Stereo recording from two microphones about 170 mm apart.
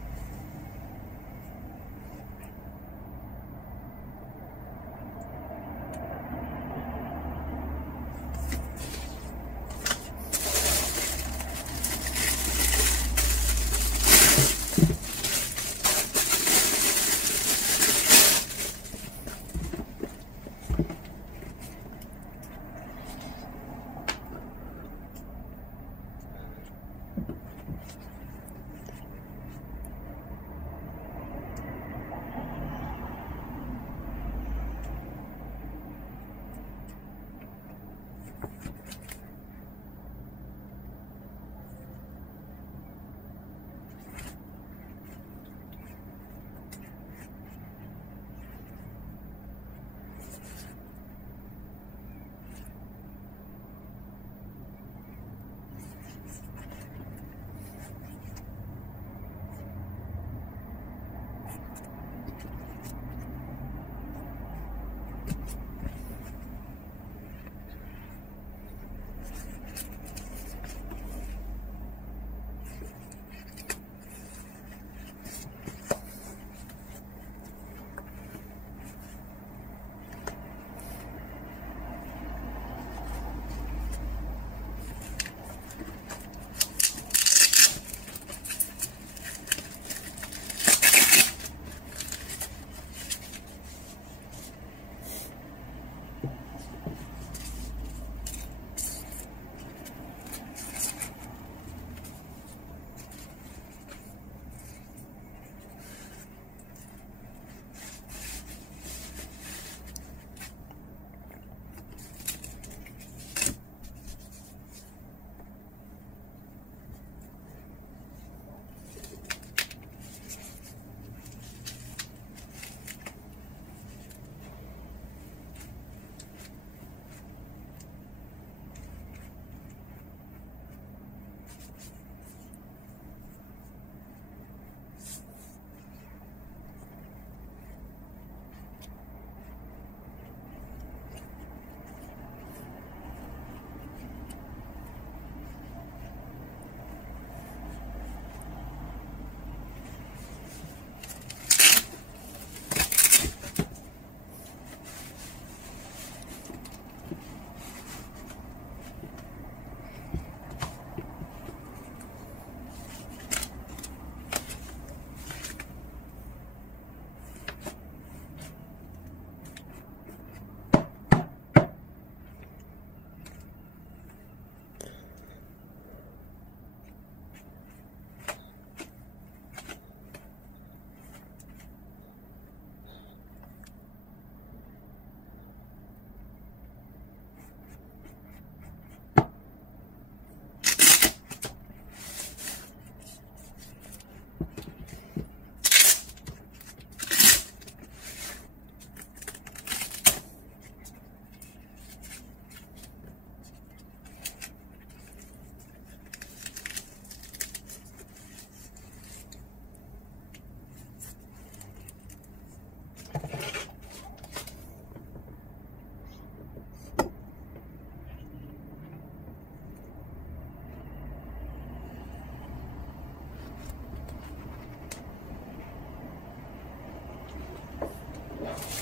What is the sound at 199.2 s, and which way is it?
Typing, 60° left (ahead or behind).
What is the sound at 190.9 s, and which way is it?
Shuffling cards, 55° left (ahead or behind).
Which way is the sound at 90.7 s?
65° left (ahead or behind).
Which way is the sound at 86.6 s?
60° left (ahead or behind).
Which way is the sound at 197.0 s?
55° left (ahead or behind).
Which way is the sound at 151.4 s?
60° left (ahead or behind).